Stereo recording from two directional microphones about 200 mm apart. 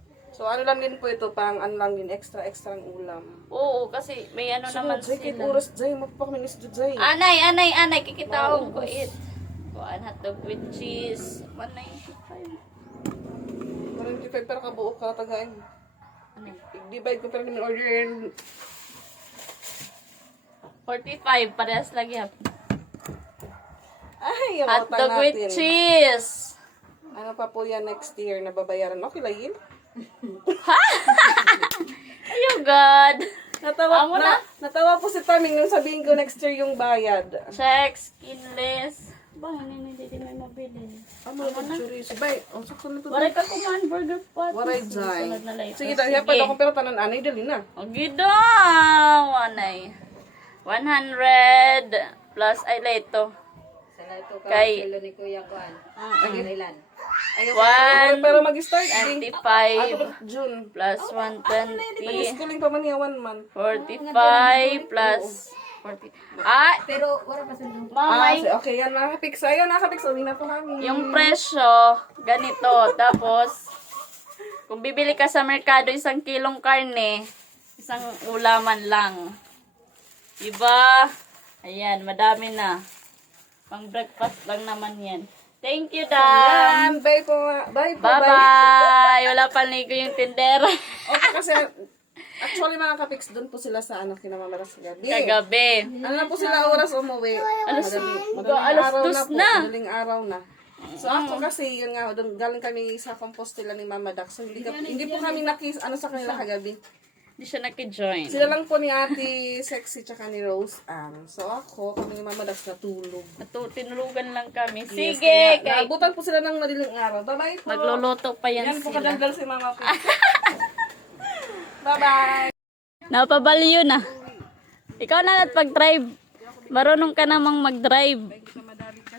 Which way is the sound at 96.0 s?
20° left (ahead or behind).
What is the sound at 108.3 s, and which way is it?
Speech, 20° left (ahead or behind).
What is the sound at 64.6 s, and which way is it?
A woman's voice, centre (ahead or behind).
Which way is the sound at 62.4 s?
20° left (ahead or behind).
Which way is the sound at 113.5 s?
Centre (ahead or behind).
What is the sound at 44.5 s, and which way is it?
A woman's voice, 20° left (ahead or behind).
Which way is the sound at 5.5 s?
20° left (ahead or behind).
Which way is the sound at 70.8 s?
Centre (ahead or behind).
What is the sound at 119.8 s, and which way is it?
Speech, centre (ahead or behind).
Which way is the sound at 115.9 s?
20° left (ahead or behind).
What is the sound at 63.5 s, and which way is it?
Speech, centre (ahead or behind).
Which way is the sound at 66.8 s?
40° left (ahead or behind).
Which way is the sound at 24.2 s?
20° left (ahead or behind).